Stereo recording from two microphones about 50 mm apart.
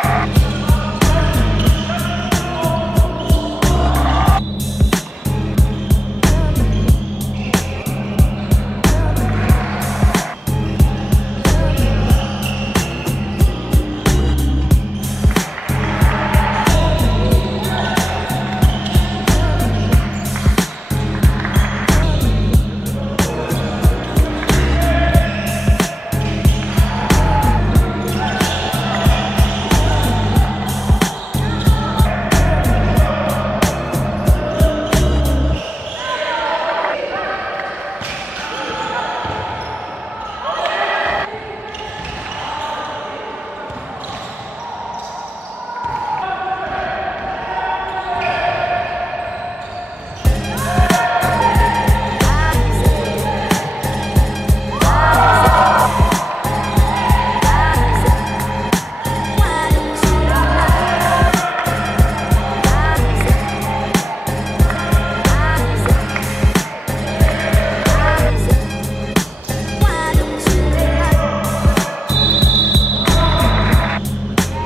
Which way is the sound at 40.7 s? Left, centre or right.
Centre.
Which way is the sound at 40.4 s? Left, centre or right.
Right.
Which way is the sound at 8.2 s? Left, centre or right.
Centre.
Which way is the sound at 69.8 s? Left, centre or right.
Centre.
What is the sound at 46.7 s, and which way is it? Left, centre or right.
Basketball bounce, centre.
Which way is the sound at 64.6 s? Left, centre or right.
Centre.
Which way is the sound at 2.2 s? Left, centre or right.
Centre.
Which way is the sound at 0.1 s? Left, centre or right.
Centre.